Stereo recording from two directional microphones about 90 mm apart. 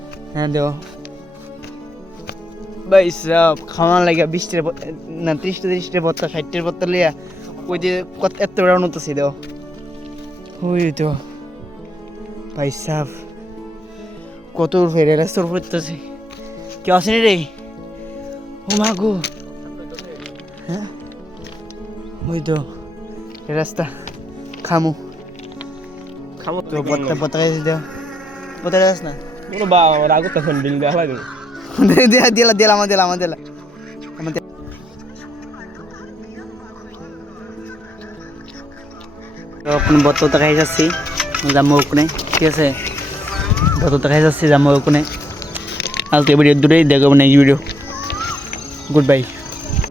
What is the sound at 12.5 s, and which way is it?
Speech, 35° right (ahead or behind).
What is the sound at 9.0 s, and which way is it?
Speech, 45° right (ahead or behind).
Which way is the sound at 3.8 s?
40° left (ahead or behind).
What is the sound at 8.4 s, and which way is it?
Speech, 20° right (ahead or behind).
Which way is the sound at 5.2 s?
15° right (ahead or behind).